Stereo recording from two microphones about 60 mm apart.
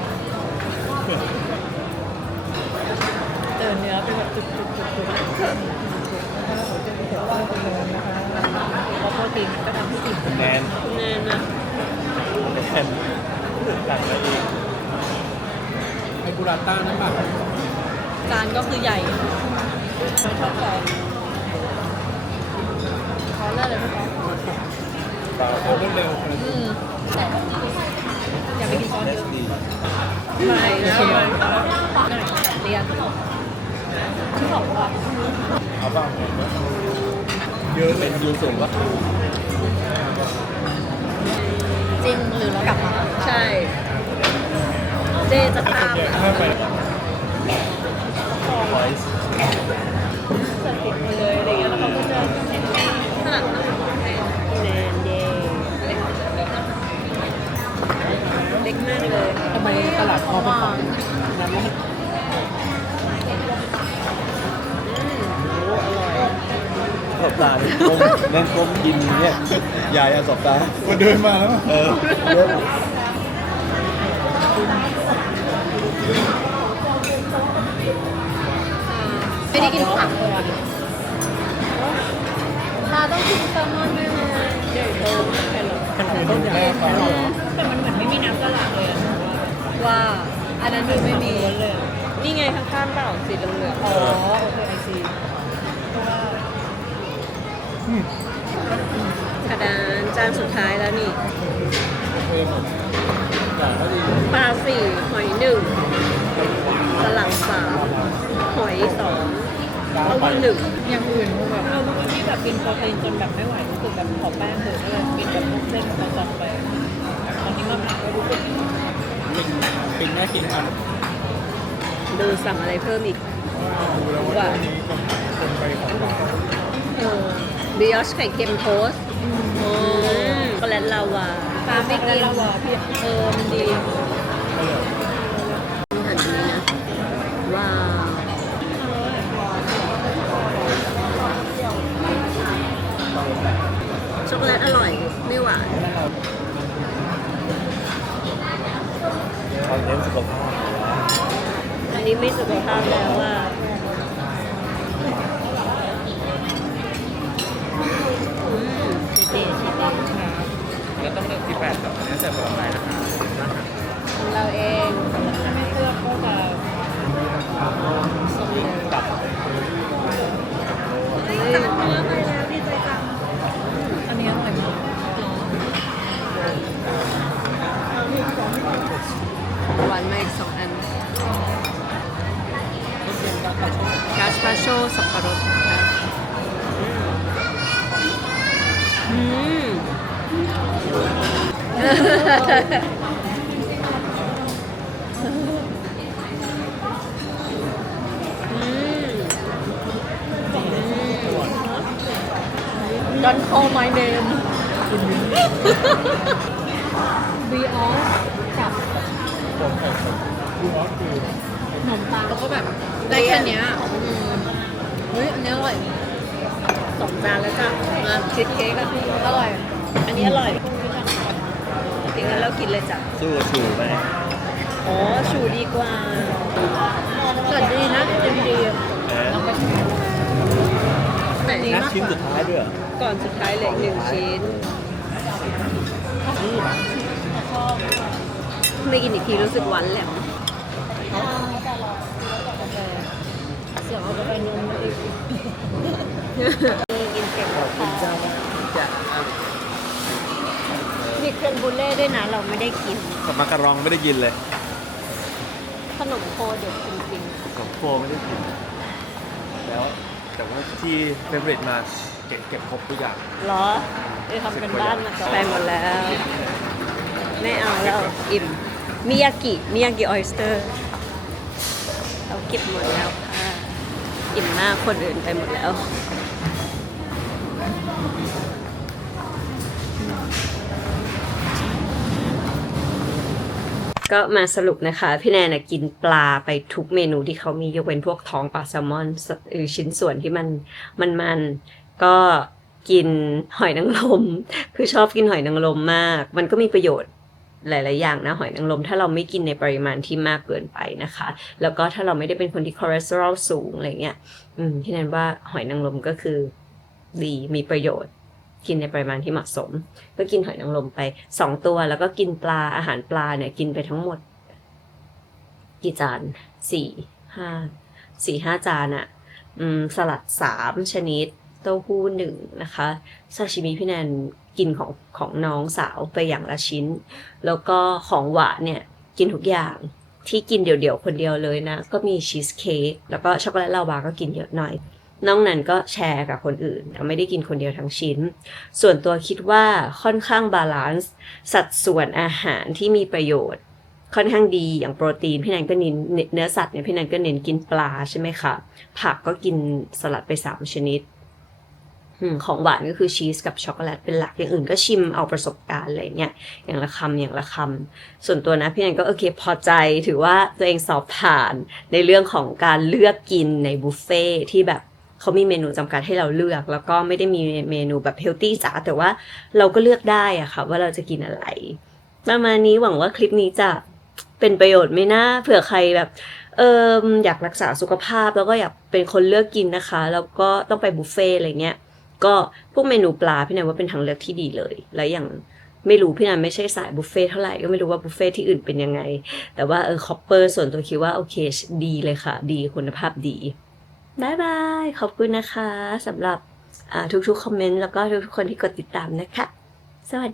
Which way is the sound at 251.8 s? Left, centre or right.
Centre.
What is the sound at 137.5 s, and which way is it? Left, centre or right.
Music, left.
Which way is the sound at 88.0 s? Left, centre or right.
Right.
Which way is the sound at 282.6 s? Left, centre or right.
Centre.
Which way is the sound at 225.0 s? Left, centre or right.
Centre.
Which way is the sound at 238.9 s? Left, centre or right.
Left.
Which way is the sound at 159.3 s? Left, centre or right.
Right.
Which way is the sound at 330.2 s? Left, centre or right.
Centre.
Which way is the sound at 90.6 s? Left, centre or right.
Centre.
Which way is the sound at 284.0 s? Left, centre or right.
Centre.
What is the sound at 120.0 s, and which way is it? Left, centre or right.
Speech, left.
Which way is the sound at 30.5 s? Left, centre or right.
Right.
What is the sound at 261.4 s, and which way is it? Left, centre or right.
Speech, left.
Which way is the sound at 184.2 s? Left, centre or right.
Left.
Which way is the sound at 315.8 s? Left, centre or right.
Centre.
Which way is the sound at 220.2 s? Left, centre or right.
Centre.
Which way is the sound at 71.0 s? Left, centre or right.
Right.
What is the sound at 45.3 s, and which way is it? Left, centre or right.
Speech, centre.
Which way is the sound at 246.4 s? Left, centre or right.
Left.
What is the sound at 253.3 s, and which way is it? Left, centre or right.
Speech, left.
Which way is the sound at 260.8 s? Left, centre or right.
Left.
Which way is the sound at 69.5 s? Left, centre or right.
Left.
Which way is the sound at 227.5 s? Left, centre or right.
Centre.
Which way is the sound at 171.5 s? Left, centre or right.
Centre.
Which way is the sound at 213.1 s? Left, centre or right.
Centre.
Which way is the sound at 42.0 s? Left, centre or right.
Centre.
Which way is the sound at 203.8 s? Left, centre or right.
Centre.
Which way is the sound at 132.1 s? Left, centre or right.
Right.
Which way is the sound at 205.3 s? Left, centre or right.
Centre.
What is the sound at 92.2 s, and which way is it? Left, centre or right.
Speech, centre.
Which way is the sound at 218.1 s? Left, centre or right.
Centre.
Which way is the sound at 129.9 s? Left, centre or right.
Centre.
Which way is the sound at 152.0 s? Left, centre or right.
Centre.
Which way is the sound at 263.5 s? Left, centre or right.
Centre.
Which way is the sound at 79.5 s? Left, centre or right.
Centre.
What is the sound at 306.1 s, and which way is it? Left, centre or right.
Speech, centre.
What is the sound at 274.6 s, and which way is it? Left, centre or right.
Speech, centre.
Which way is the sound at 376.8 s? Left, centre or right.
Centre.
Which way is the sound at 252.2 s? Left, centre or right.
Centre.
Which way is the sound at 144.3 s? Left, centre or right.
Left.